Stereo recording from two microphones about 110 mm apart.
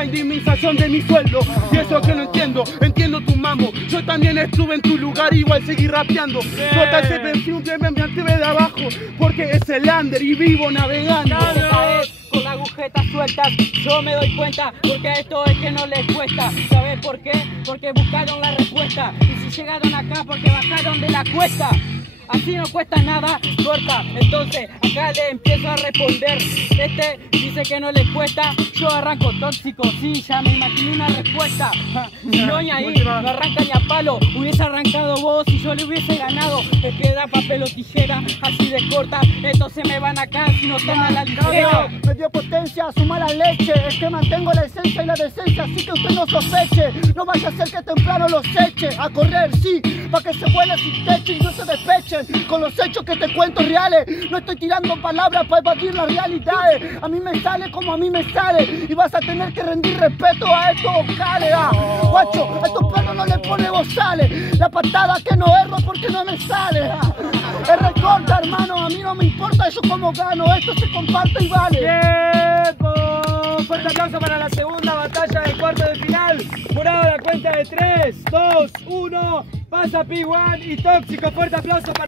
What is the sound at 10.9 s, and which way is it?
Music, 40° left (ahead or behind).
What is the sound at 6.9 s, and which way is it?
Music, centre (ahead or behind).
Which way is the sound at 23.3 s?
45° left (ahead or behind).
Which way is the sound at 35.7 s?
45° left (ahead or behind).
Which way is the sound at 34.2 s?
50° left (ahead or behind).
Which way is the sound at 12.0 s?
80° left.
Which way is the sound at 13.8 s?
80° left.